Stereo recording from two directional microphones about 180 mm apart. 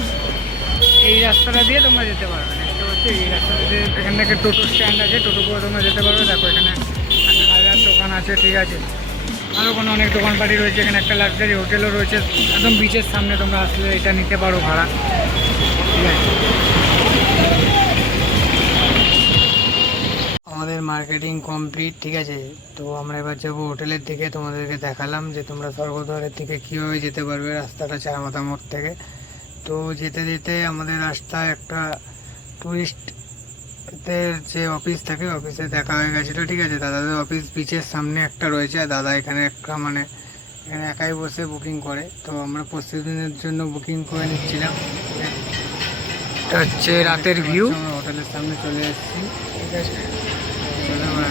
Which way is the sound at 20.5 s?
15° left (ahead or behind).